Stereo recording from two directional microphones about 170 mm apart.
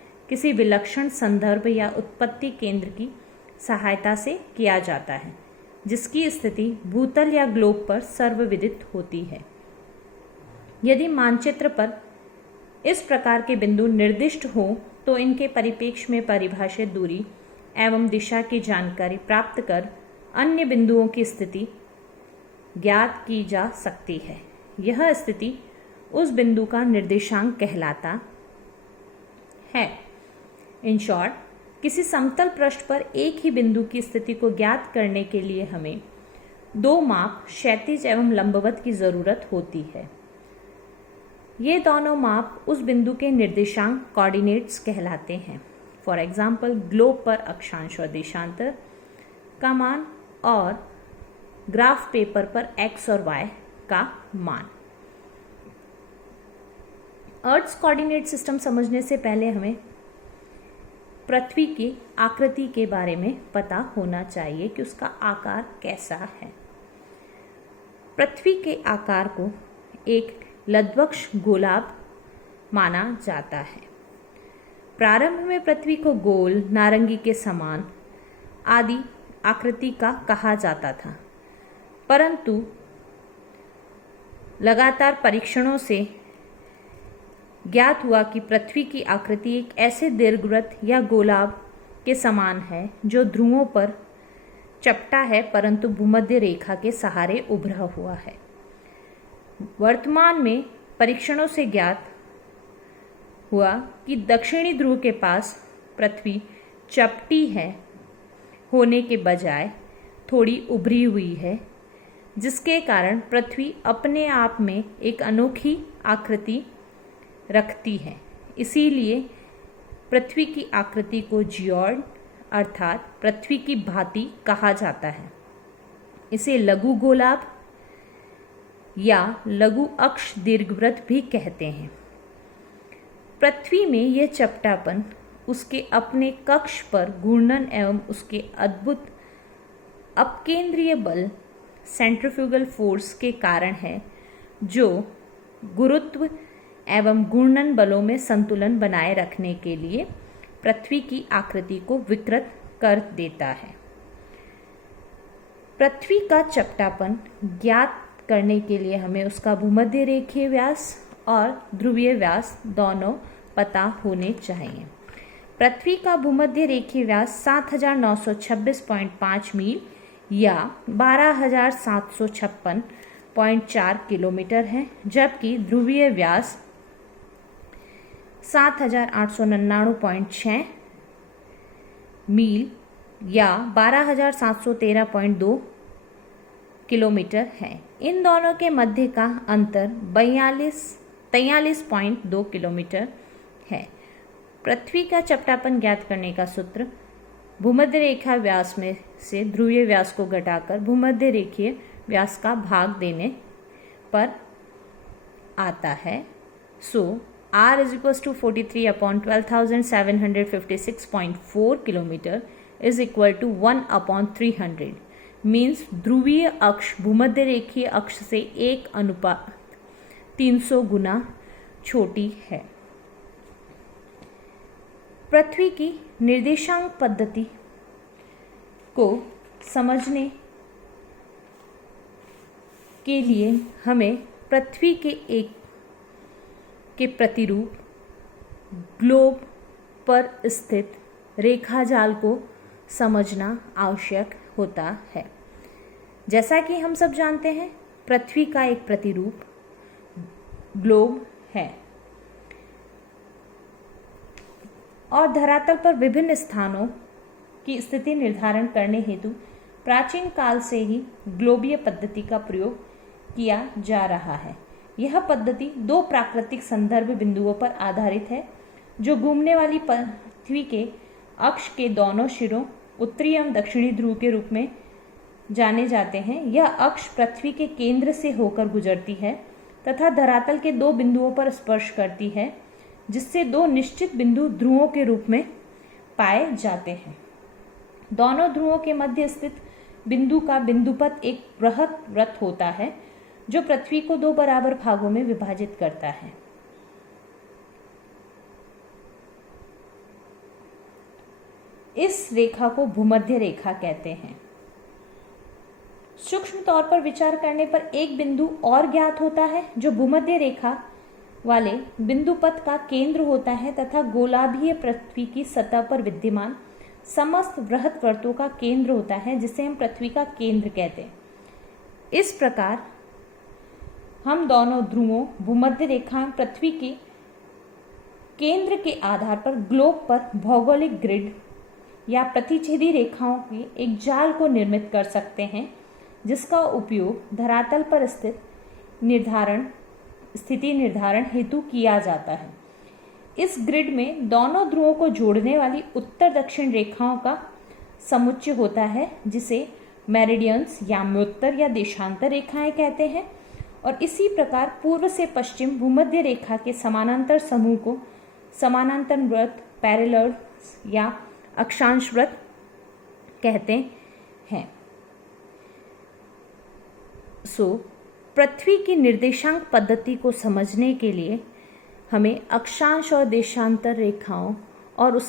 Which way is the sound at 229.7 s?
40° left (ahead or behind).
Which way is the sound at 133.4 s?
50° left (ahead or behind).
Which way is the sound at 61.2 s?
45° left (ahead or behind).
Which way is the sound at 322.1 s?
50° left (ahead or behind).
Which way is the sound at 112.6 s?
50° left (ahead or behind).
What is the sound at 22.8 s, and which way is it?
A woman's voice, 45° left (ahead or behind).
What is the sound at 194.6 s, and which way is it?
A woman's voice, 50° left (ahead or behind).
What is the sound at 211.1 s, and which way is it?
Speech, 45° left (ahead or behind).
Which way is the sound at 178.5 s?
45° left (ahead or behind).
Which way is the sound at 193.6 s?
50° left (ahead or behind).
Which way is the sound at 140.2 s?
50° left (ahead or behind).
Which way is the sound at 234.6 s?
50° left (ahead or behind).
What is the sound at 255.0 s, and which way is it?
A woman's voice, 45° left (ahead or behind).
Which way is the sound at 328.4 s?
35° left (ahead or behind).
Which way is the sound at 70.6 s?
50° left (ahead or behind).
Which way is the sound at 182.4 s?
50° left (ahead or behind).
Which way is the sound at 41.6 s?
45° left (ahead or behind).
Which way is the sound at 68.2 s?
50° left (ahead or behind).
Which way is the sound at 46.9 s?
45° left (ahead or behind).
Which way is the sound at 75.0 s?
50° left (ahead or behind).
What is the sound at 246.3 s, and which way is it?
A woman's voice, 55° left (ahead or behind).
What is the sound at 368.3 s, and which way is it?
A woman's voice, 45° left (ahead or behind).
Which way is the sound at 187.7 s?
50° left (ahead or behind).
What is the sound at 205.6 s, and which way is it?
A woman's voice, 50° left (ahead or behind).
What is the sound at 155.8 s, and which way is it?
A woman's voice, 50° left (ahead or behind).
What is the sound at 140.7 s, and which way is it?
A woman's voice, 50° left (ahead or behind).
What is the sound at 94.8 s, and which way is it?
A woman's voice, 50° left (ahead or behind).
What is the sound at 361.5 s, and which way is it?
A woman's voice, 45° left (ahead or behind).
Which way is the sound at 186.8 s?
50° left (ahead or behind).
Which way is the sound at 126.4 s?
50° left (ahead or behind).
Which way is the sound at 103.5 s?
50° left (ahead or behind).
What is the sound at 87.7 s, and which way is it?
A woman's voice, 55° left (ahead or behind).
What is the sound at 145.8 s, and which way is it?
A woman's voice, 50° left (ahead or behind).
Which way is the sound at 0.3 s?
45° left (ahead or behind).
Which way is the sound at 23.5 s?
45° left (ahead or behind).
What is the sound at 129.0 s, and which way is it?
A woman's voice, 50° left (ahead or behind).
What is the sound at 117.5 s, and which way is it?
A woman's voice, 50° left (ahead or behind).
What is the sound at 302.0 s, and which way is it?
A woman's voice, 40° left (ahead or behind).